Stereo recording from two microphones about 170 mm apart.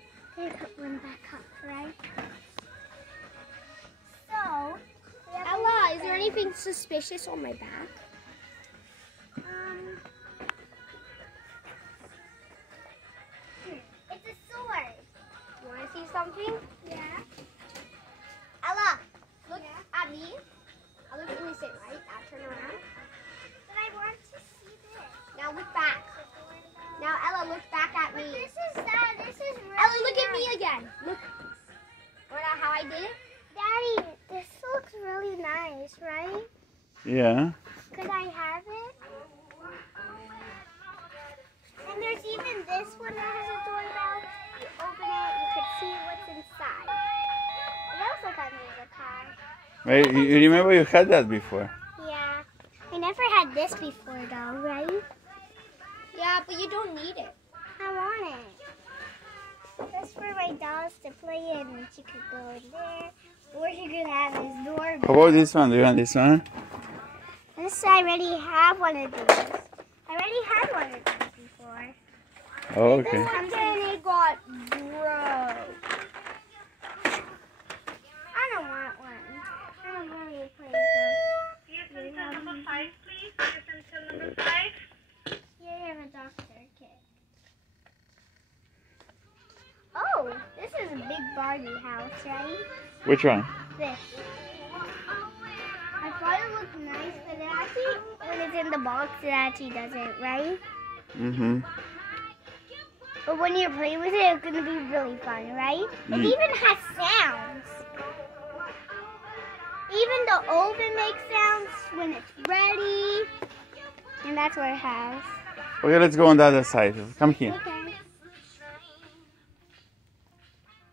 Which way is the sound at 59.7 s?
15° right (ahead or behind).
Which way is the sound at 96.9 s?
Centre (ahead or behind).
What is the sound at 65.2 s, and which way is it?
A child's voice, 15° right (ahead or behind).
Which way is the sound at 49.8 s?
10° left (ahead or behind).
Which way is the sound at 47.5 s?
15° right (ahead or behind).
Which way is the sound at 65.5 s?
35° right (ahead or behind).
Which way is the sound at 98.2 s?
10° right (ahead or behind).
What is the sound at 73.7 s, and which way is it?
A child's voice, 15° right (ahead or behind).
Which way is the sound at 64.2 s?
25° right (ahead or behind).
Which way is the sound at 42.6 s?
Centre (ahead or behind).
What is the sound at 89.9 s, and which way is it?
Music, 10° right (ahead or behind).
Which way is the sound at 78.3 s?
5° left (ahead or behind).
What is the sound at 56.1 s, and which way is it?
A child's voice, 45° left (ahead or behind).